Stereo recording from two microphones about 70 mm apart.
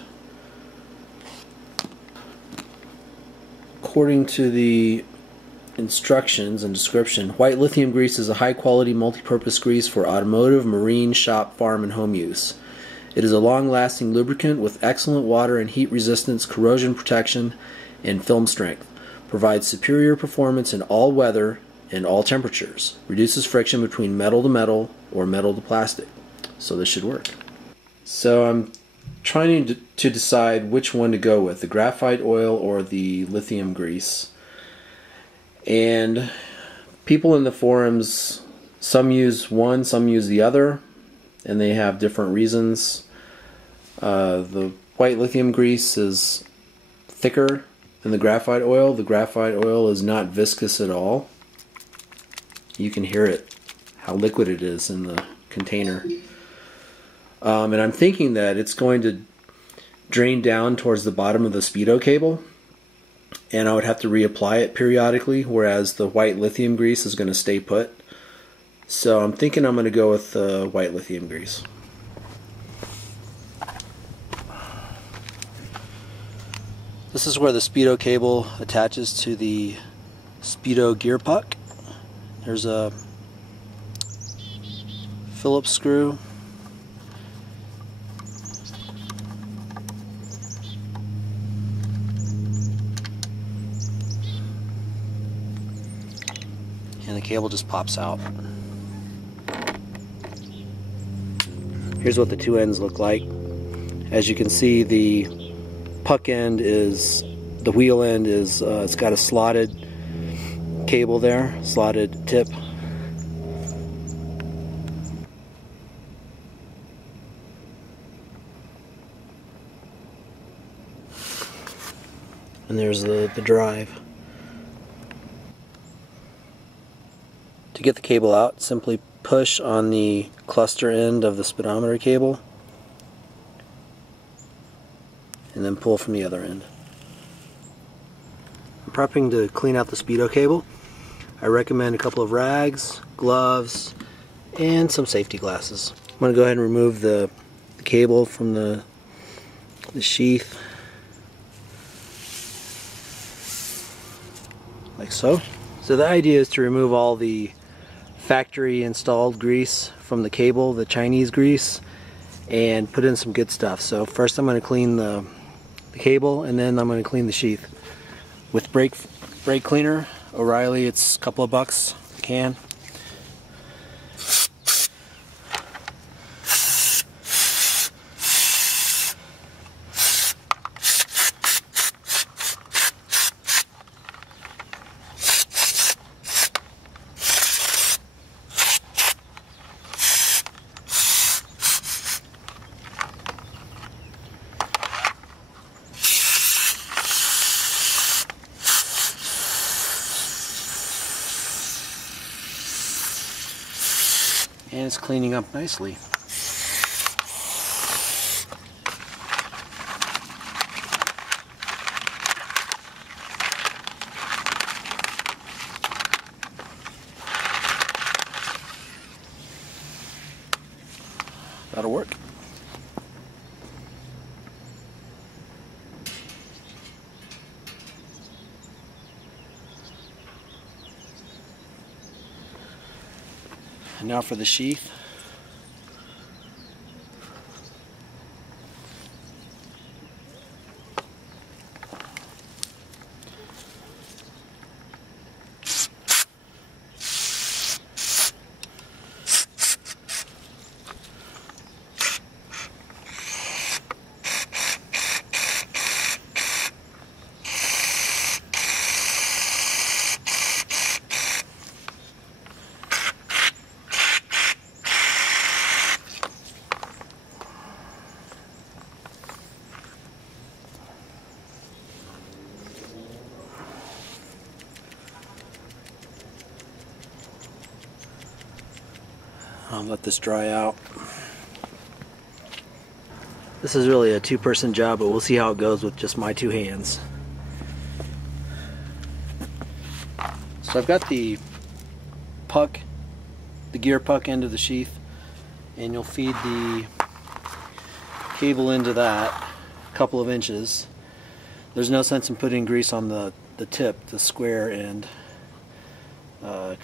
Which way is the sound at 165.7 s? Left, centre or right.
Centre.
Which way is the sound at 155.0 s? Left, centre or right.
Centre.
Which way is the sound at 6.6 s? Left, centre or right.
Left.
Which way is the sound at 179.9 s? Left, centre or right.
Centre.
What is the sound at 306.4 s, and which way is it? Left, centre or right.
Speech, centre.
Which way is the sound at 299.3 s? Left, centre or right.
Centre.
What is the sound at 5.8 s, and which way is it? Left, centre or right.
Speech, left.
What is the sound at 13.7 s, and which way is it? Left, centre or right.
Speech, left.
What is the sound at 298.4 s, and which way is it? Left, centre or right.
Speech, centre.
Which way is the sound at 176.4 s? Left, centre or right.
Centre.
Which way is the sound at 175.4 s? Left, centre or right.
Centre.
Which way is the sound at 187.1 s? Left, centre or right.
Centre.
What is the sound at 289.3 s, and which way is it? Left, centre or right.
Vehicle, right.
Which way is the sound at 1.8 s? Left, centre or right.
Centre.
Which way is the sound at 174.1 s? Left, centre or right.
Centre.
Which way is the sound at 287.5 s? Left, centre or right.
Right.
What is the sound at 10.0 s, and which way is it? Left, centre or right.
Speech, left.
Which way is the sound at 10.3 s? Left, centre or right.
Left.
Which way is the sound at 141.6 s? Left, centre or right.
Centre.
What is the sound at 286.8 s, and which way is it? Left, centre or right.
Speech, right.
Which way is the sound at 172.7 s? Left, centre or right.
Right.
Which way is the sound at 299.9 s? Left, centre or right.
Centre.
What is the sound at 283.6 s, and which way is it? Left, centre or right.
Speech, centre.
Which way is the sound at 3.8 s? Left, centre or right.
Left.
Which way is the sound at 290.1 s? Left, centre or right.
Centre.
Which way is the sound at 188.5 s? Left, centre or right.
Centre.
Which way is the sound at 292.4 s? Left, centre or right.
Centre.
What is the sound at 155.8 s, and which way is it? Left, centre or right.
Speech, centre.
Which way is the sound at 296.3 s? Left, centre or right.
Centre.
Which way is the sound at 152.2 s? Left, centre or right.
Centre.